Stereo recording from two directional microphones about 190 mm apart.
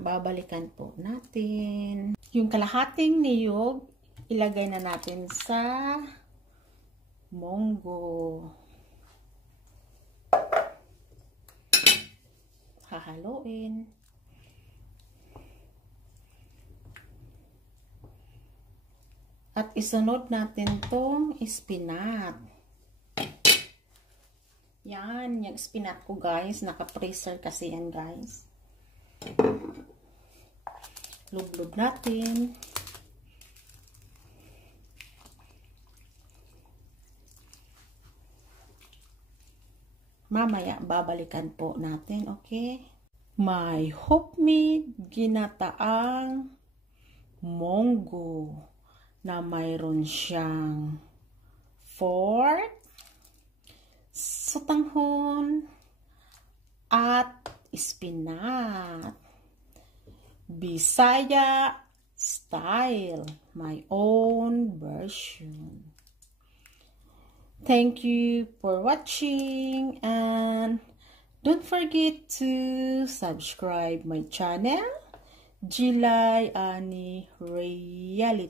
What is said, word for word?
babalikan po natin. Yung kalahating niyog, ilagay na natin sa munggo. Hahaluin. At isunod natin tong spinach. Yan, yung spinach ko guys, naka-freezer kasi yan guys. Lublob natin. Mamaya babalikan po natin, okay? May Hope-Made ginataang munggo na mayroon siyang fork, sotanghon, at spinach. Bisaya style, my own version. Thank you for watching, and don't forget to subscribe my channel, Jilay Ani Reality.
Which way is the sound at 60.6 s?
35° right (ahead or behind).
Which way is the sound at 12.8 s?
40° right (ahead or behind).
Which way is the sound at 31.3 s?
40° right (ahead or behind).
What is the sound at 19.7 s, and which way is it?
Speech, 40° right (ahead or behind).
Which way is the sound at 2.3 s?
30° right (ahead or behind).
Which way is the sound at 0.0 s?
50° right (ahead or behind).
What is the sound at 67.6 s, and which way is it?
Speech, 35° right (ahead or behind).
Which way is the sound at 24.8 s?
35° right (ahead or behind).